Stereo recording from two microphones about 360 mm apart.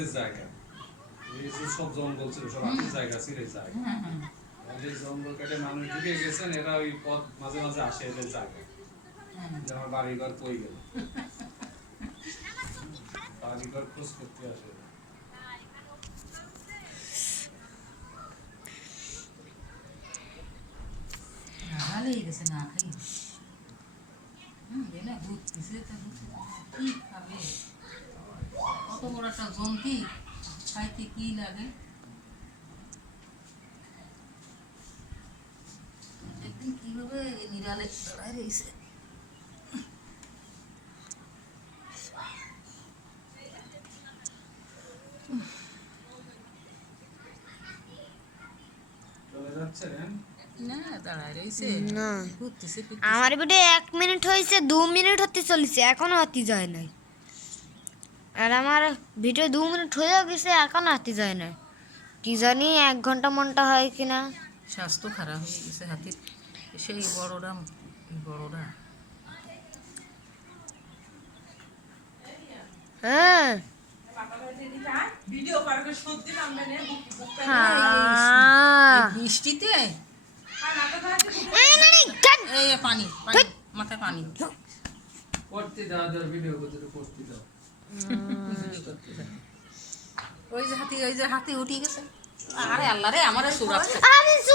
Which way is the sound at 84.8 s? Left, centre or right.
Left.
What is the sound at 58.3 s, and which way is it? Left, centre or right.
A woman's voice, centre.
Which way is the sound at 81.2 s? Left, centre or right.
Centre.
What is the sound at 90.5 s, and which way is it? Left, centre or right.
A child's voice, centre.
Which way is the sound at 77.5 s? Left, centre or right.
Centre.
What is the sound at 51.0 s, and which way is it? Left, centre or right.
A woman's voice, centre.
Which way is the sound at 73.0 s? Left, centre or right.
Centre.